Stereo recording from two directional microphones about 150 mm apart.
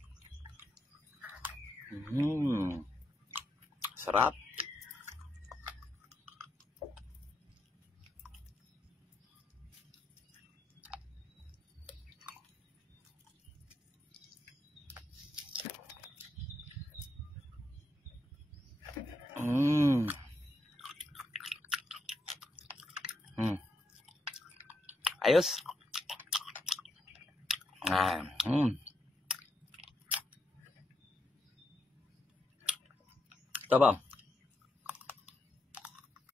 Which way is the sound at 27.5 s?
Centre (ahead or behind).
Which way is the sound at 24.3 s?
10° right (ahead or behind).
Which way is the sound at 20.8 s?
Centre (ahead or behind).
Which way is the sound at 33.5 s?
10° right (ahead or behind).